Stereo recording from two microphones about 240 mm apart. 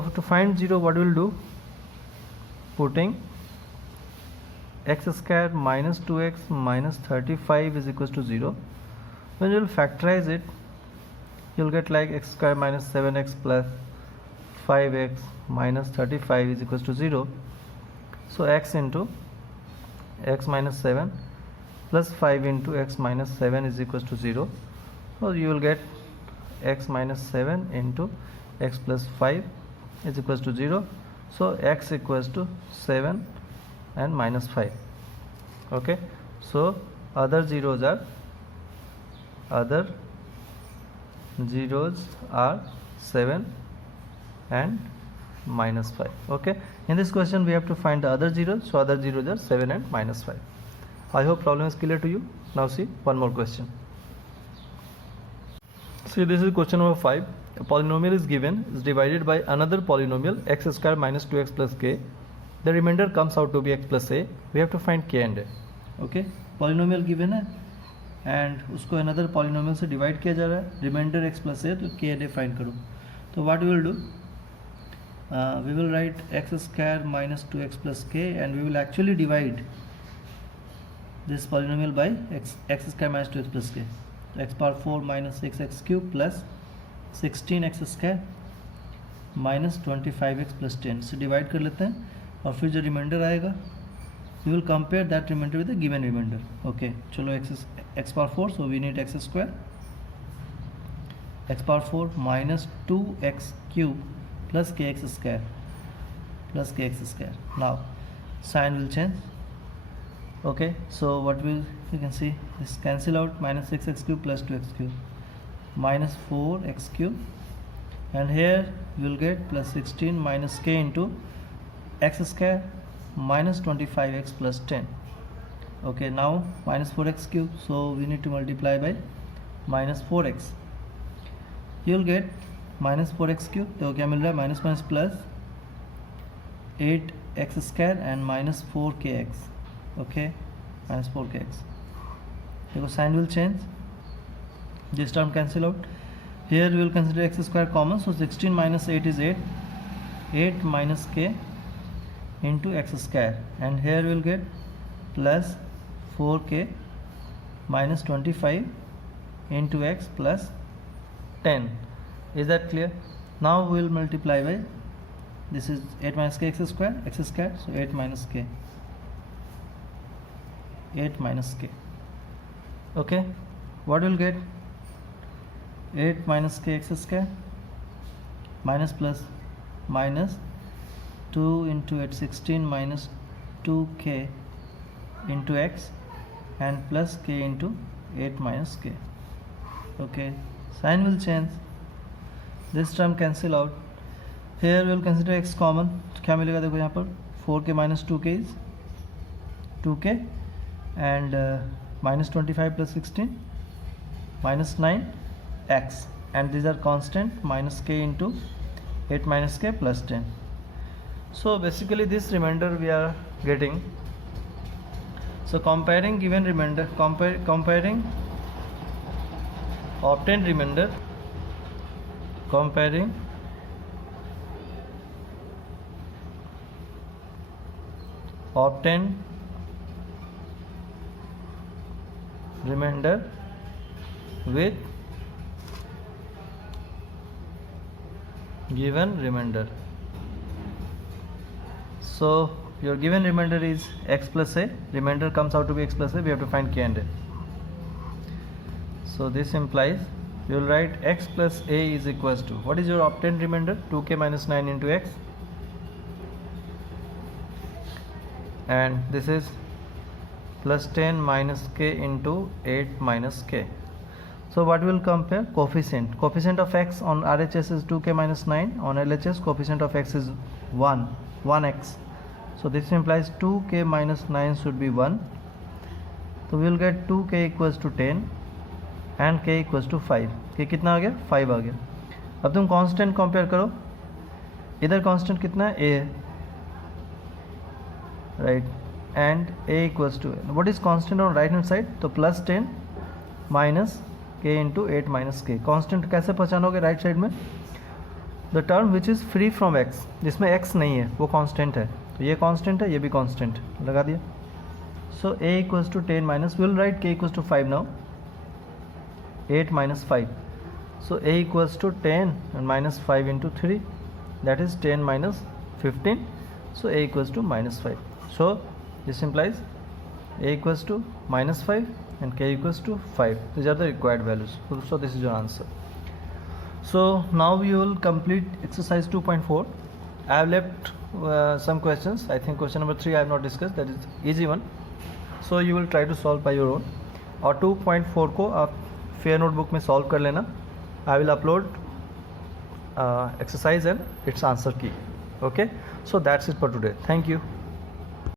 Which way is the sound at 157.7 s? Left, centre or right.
Right.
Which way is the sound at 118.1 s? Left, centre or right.
Right.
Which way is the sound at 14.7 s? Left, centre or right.
Centre.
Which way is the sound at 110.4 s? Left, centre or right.
Centre.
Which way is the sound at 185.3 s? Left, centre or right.
Right.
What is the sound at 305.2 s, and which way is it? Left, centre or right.
Speech, centre.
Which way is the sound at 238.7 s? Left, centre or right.
Right.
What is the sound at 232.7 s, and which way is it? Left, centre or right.
Speech, centre.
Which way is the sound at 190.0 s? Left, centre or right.
Right.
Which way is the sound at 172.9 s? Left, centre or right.
Right.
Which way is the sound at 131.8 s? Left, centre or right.
Right.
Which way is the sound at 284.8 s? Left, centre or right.
Centre.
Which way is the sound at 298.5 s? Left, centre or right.
Centre.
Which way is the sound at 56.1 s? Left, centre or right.
Centre.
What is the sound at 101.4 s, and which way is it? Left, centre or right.
A man's voice, right.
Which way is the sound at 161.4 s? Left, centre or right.
Centre.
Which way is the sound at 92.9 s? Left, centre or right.
Right.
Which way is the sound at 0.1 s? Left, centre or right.
Centre.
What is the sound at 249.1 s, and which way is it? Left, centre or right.
A man's voice, centre.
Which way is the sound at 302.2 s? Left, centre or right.
Centre.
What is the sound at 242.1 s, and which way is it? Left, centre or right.
A man's voice, centre.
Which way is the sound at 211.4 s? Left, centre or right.
Right.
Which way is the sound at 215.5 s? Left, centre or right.
Right.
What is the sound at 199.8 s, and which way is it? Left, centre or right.
Speech, right.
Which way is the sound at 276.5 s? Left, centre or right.
Centre.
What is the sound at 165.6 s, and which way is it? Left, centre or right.
Speech, right.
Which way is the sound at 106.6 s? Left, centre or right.
Right.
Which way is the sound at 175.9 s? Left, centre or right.
Right.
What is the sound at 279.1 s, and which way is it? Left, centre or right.
Speech, centre.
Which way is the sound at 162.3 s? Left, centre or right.
Centre.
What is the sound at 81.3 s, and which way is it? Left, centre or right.
Speech, right.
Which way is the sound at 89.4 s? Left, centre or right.
Right.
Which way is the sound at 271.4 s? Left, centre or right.
Centre.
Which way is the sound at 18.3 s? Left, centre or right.
Centre.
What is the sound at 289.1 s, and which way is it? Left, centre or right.
Speech, centre.